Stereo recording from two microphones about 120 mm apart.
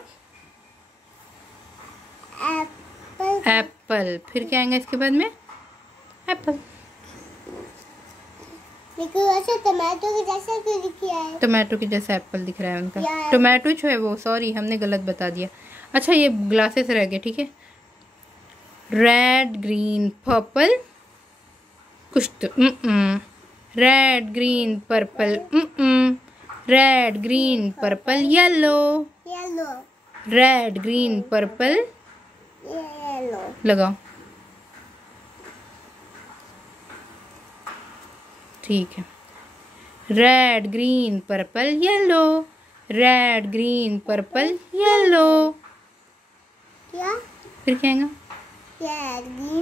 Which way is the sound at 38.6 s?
15° right (ahead or behind).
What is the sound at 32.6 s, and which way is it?
Hoot, 15° left (ahead or behind).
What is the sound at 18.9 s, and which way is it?
Speech, 5° right (ahead or behind).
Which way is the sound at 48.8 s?
15° left (ahead or behind).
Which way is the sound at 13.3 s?
20° right (ahead or behind).